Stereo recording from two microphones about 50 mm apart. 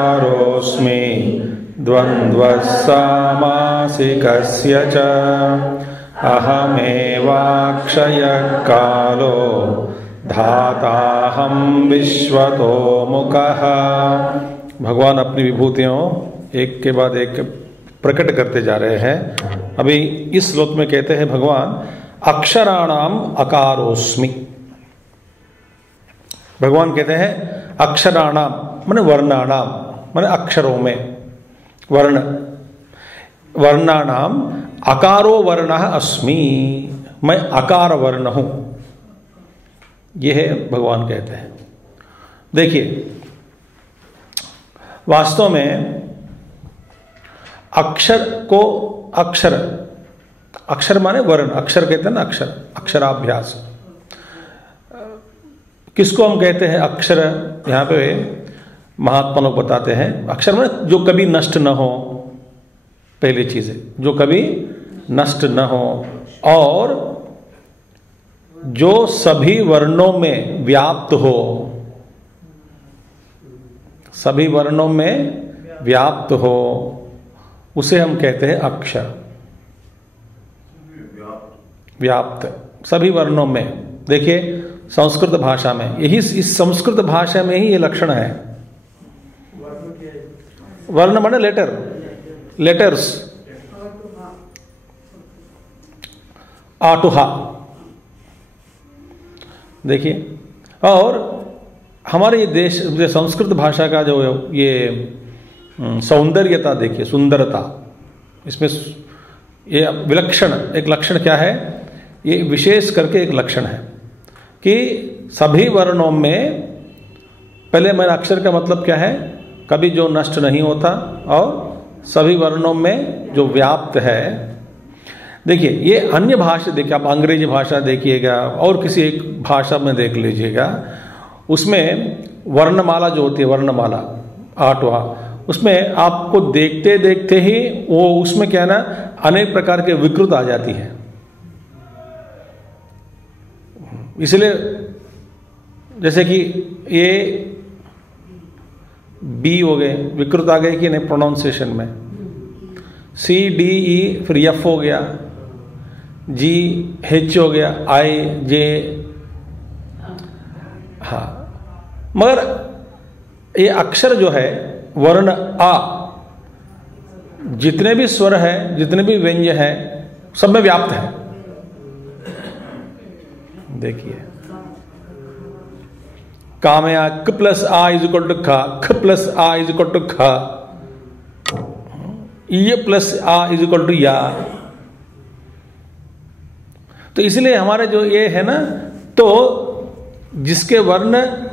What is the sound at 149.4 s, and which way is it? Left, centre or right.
A man's voice, right.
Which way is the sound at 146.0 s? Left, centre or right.
Right.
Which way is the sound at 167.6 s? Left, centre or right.
Right.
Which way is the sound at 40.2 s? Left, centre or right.
Right.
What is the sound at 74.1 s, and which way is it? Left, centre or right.
A man's voice, right.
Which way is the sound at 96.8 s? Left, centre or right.
Right.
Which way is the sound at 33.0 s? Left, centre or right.
Right.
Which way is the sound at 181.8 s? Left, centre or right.
Right.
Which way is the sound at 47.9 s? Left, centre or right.
Right.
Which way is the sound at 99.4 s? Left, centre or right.
Right.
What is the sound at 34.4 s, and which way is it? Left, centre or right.
A man's voice, right.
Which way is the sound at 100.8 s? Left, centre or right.
Right.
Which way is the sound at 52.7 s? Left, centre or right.
Right.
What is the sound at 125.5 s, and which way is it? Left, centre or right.
A man's voice, right.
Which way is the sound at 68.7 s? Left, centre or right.
Right.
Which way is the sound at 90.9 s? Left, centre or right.
Right.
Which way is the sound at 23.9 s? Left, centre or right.
Right.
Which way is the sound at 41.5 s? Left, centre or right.
Right.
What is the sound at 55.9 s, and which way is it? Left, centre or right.
A man's voice, right.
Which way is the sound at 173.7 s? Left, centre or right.
Right.